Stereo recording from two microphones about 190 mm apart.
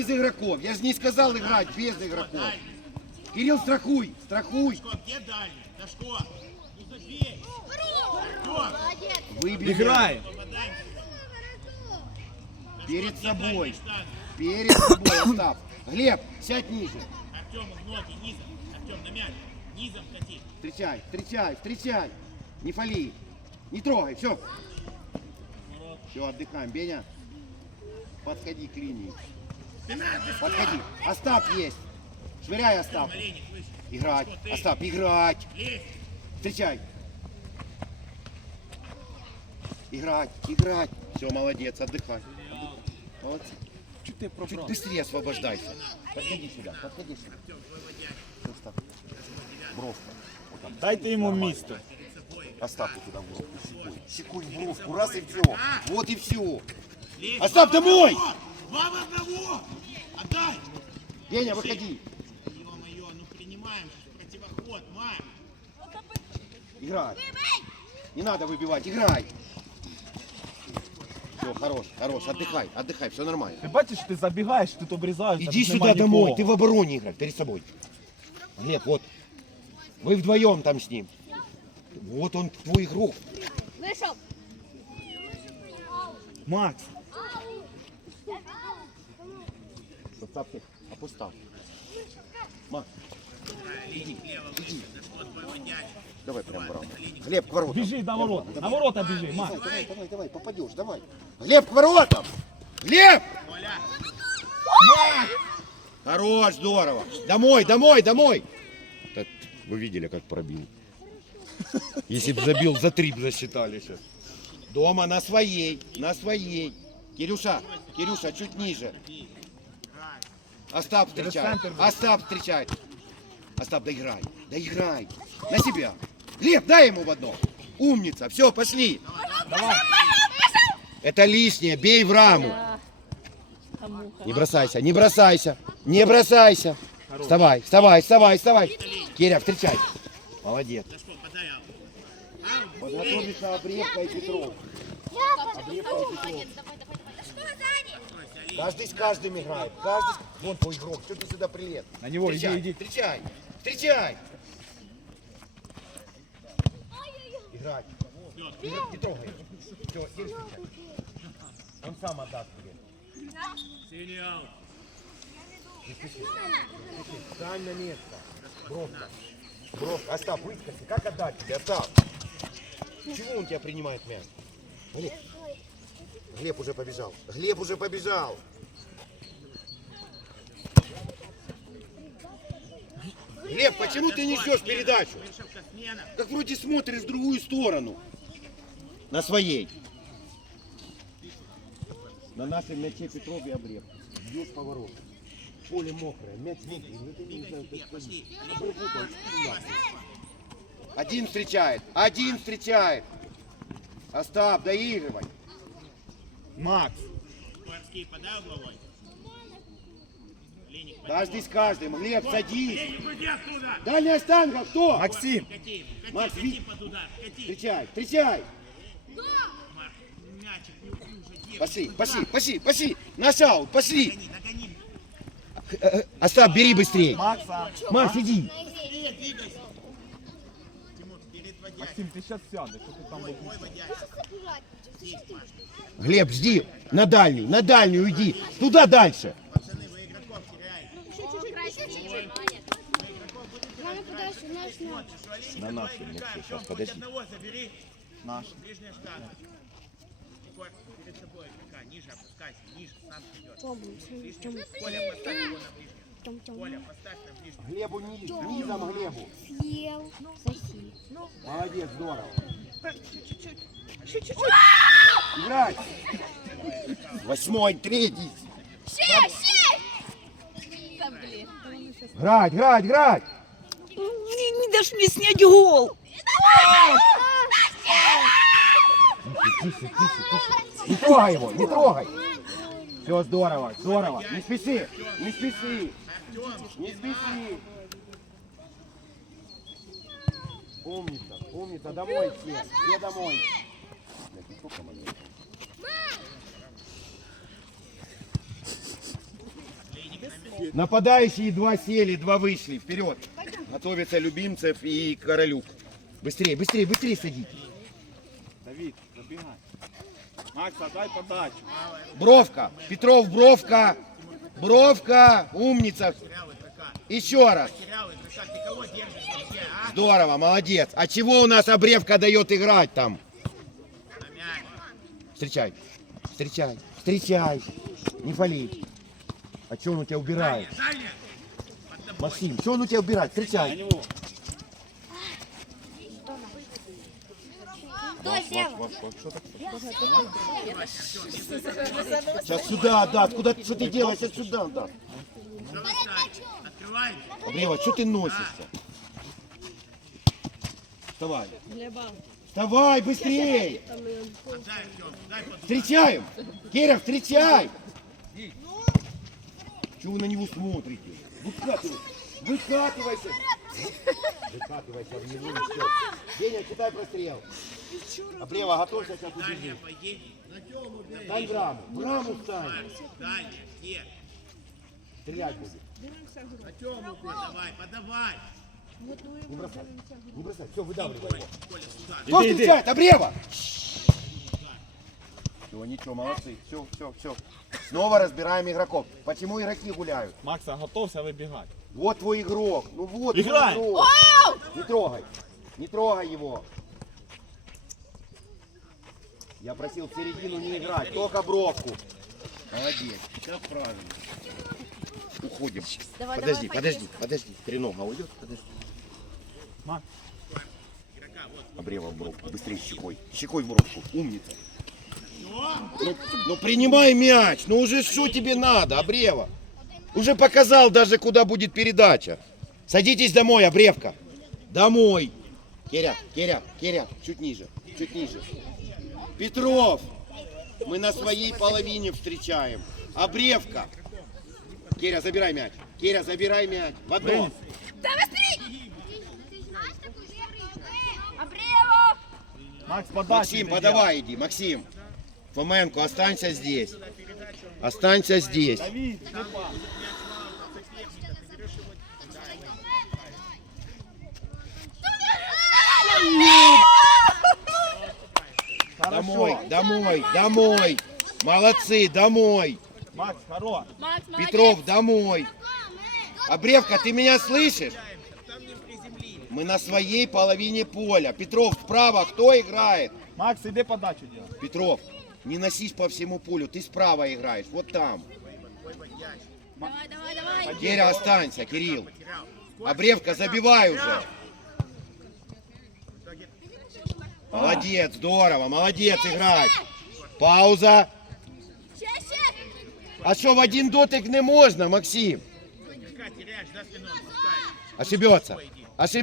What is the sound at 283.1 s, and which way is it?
Speech, 15° right (ahead or behind).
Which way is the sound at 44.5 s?
60° left (ahead or behind).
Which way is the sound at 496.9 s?
60° left (ahead or behind).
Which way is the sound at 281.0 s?
15° right (ahead or behind).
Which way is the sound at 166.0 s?
60° right (ahead or behind).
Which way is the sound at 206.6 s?
75° right (ahead or behind).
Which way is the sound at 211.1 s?
50° left (ahead or behind).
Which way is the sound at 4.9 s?
25° right (ahead or behind).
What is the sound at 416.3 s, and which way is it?
Speech, 30° left (ahead or behind).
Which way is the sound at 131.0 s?
55° left (ahead or behind).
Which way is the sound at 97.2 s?
15° left (ahead or behind).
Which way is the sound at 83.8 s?
35° left (ahead or behind).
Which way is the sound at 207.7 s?
40° right (ahead or behind).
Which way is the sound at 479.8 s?
60° right (ahead or behind).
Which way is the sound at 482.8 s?
60° left (ahead or behind).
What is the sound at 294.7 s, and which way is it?
Speech, 5° left (ahead or behind).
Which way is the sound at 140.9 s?
50° right (ahead or behind).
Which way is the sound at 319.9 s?
60° left (ahead or behind).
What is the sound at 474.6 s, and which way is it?
A child's voice, 60° left (ahead or behind).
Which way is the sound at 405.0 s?
55° left (ahead or behind).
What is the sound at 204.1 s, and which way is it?
Speech, 60° left (ahead or behind).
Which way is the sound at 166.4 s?
60° right (ahead or behind).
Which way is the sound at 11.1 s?
60° left (ahead or behind).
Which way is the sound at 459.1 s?
45° left (ahead or behind).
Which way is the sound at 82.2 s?
45° left (ahead or behind).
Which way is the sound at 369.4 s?
65° right (ahead or behind).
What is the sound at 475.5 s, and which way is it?
Speech, 60° left (ahead or behind).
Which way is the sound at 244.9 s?
15° left (ahead or behind).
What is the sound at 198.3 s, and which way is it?
Speech, 60° left (ahead or behind).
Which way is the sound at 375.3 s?
30° left (ahead or behind).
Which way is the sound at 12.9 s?
55° left (ahead or behind).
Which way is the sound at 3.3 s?
55° left (ahead or behind).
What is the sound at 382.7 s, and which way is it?
Speech, 45° left (ahead or behind).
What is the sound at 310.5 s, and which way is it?
Speech, 55° right (ahead or behind).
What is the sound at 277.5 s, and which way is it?
Screaming, 50° right (ahead or behind).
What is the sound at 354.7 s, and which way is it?
Speech, 60° right (ahead or behind).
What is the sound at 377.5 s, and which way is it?
A man's voice, 65° right (ahead or behind).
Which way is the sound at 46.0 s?
60° right (ahead or behind).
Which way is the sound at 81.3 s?
65° left (ahead or behind).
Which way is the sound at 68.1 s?
25° left (ahead or behind).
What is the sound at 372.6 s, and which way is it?
A man's voice, 60° right (ahead or behind).